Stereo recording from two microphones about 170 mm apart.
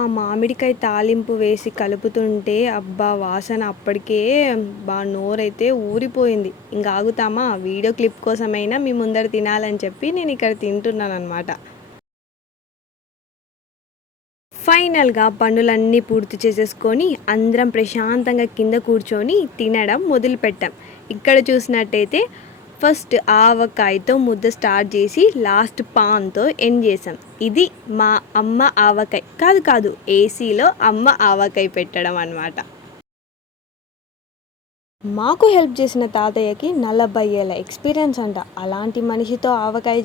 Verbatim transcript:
ఆ మామిడికాయ తాలింపు వేసి కలుపుతుంటే అబ్బా వాసన అప్పటికే బాగా నోరైతే ఊరిపోయింది. ఇంకా ఆగుతామా, వీడియో క్లిప్ కోసమైనా మీ ముందర తినాలని చెప్పి నేను ఇక్కడ తింటున్నాను అనమాట. ఫైనల్గా పనులన్నీ పూర్తి చేసేసుకొని అందరం ప్రశాంతంగా కింద కూర్చొని తినడం మొదలుపెట్టాం. ఇక్కడ చూసినట్టయితే ఫస్ట్ ఆవకాయతో ముద్ద స్టార్ట్ చేసి లాస్ట్ పాన్తో ఎండ్ చేసాం. ఇది మా అమ్మ ఆవకాయ కాదు కాదు ఏసీలో అమ్మ ఆవకాయ పెట్టడం అన్నమాట. మాకు హెల్ప్ చేసిన తాతయ్యకి నలభై ఏళ్ళ ఎక్స్పీరియన్స్ అంట. అలాంటి మనిషితో ఆవకాయ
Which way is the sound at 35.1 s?
30° left (ahead or behind).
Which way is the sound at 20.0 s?
45° left (ahead or behind).